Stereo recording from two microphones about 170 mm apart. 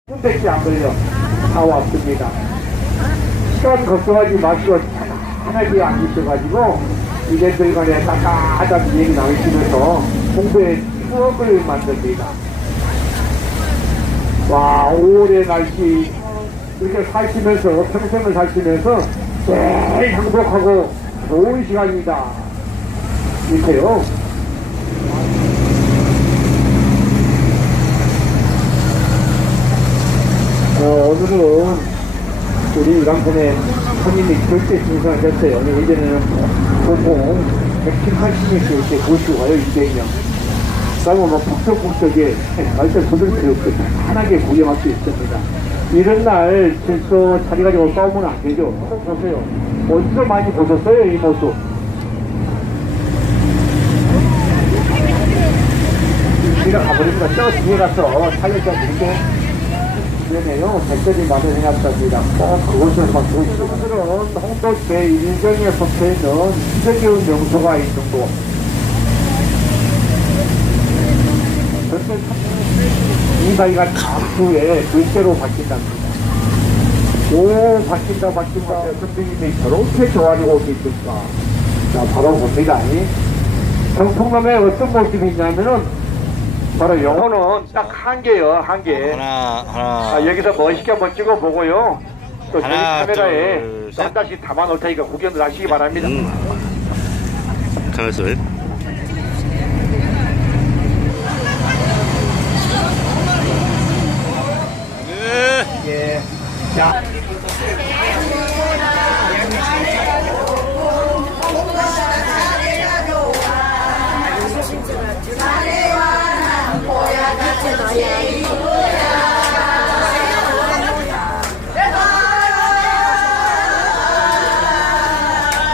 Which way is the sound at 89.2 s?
10° left (ahead or behind).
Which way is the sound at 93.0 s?
60° left (ahead or behind).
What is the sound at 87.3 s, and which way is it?
Speech, 70° left (ahead or behind).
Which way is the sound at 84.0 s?
5° left (ahead or behind).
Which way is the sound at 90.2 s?
65° left (ahead or behind).